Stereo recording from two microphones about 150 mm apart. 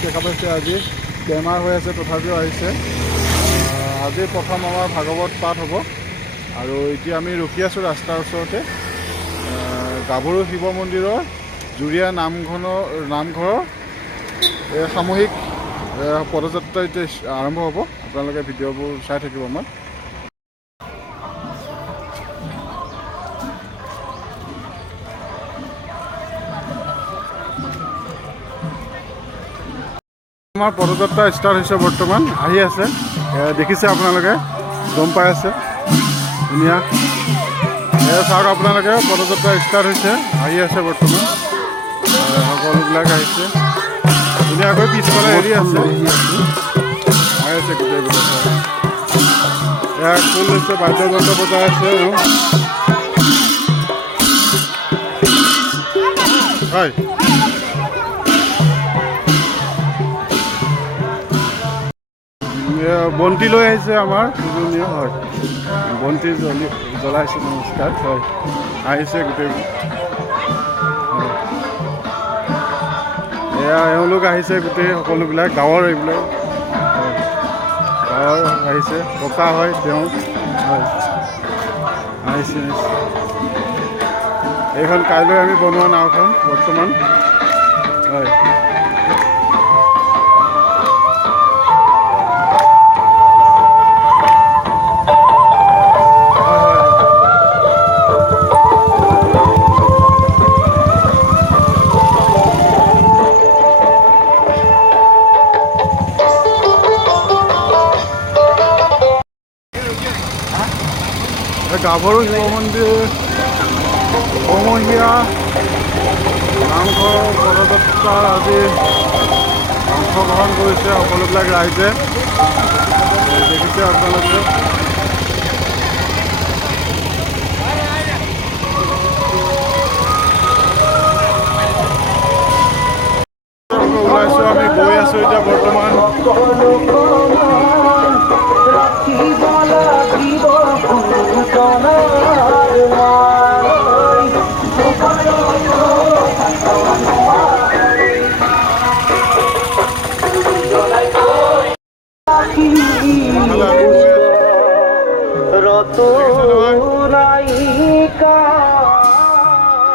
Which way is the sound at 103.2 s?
65° left (ahead or behind).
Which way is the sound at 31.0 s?
5° right (ahead or behind).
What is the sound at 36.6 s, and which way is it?
Speech, 15° right (ahead or behind).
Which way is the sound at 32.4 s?
10° right (ahead or behind).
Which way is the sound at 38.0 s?
5° right (ahead or behind).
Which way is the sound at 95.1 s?
5° right (ahead or behind).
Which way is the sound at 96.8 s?
30° right (ahead or behind).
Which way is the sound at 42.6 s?
30° right (ahead or behind).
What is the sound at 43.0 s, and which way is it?
Speech, 20° right (ahead or behind).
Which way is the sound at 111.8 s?
10° right (ahead or behind).